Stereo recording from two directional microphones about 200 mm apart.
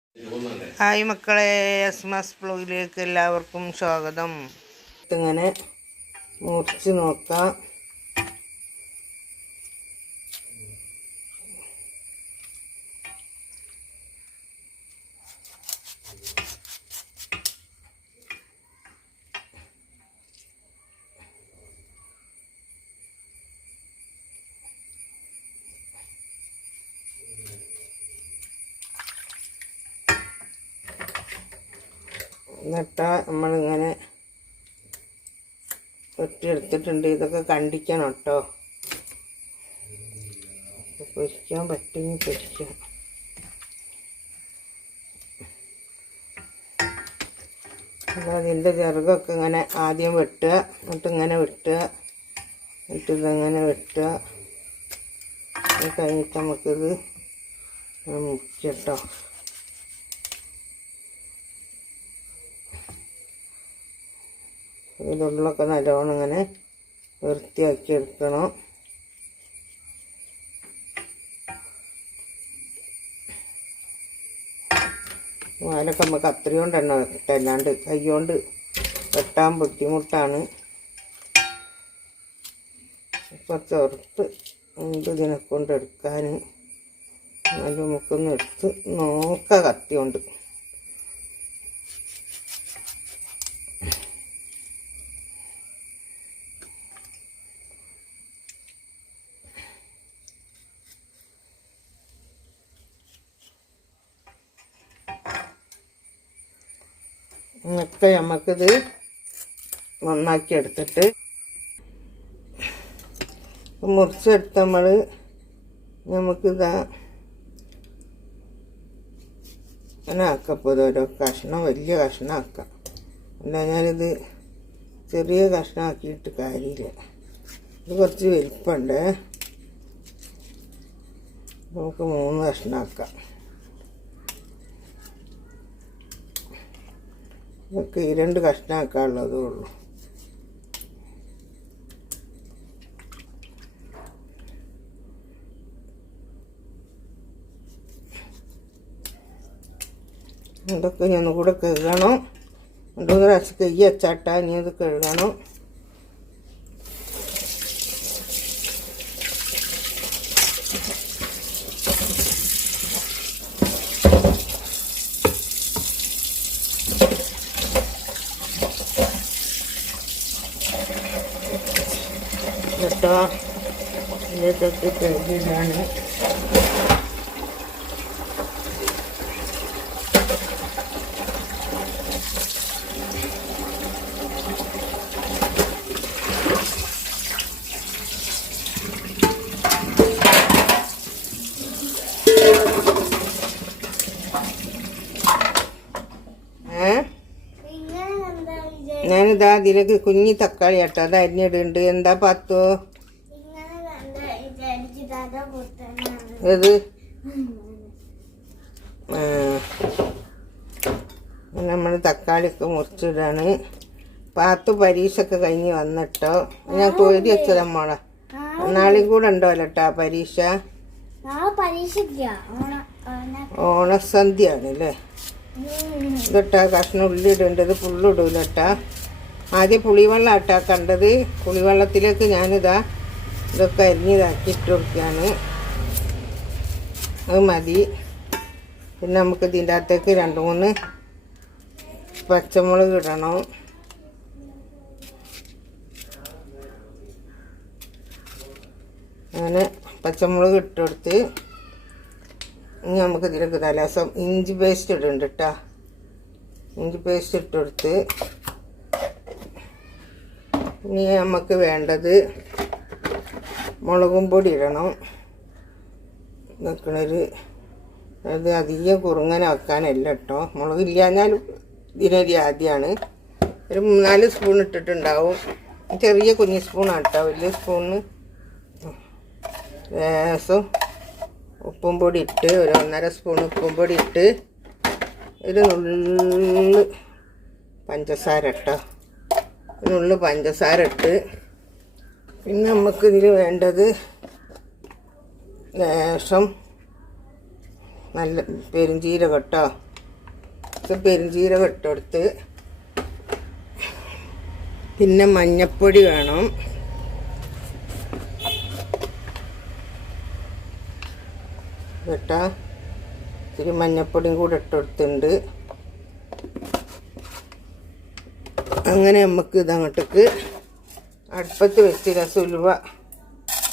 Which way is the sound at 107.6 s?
20° left (ahead or behind).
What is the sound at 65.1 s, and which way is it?
Speech, 20° left (ahead or behind).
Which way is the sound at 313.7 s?
20° left (ahead or behind).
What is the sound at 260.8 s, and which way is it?
Speech, 10° left (ahead or behind).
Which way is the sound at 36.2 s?
25° left (ahead or behind).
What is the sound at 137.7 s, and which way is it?
Speech, 20° left (ahead or behind).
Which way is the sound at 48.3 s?
20° left (ahead or behind).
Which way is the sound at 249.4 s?
20° left (ahead or behind).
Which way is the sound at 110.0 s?
10° left (ahead or behind).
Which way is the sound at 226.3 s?
25° left (ahead or behind).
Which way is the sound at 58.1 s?
20° left (ahead or behind).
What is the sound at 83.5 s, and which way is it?
Speech, 15° left (ahead or behind).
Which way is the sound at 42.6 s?
Centre (ahead or behind).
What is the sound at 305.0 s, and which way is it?
A man's voice, 45° left (ahead or behind).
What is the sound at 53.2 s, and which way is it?
Speech, 20° left (ahead or behind).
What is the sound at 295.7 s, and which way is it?
Speech, 20° left (ahead or behind).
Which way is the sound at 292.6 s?
15° right (ahead or behind).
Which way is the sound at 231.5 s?
25° left (ahead or behind).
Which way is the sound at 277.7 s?
5° left (ahead or behind).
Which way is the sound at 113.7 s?
25° left (ahead or behind).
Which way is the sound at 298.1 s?
20° left (ahead or behind).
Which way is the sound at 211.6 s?
20° left (ahead or behind).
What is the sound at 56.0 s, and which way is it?
Speech, 15° left (ahead or behind).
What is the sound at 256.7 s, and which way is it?
Speech, 15° left (ahead or behind).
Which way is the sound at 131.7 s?
15° left (ahead or behind).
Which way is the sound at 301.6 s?
Centre (ahead or behind).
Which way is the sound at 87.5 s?
15° left (ahead or behind).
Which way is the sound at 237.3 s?
20° left (ahead or behind).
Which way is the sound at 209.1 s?
25° left (ahead or behind).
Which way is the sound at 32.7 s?
10° left (ahead or behind).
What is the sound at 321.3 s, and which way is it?
Speech, 5° right (ahead or behind).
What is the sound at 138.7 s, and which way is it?
Speech, 20° left (ahead or behind).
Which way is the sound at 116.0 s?
20° left (ahead or behind).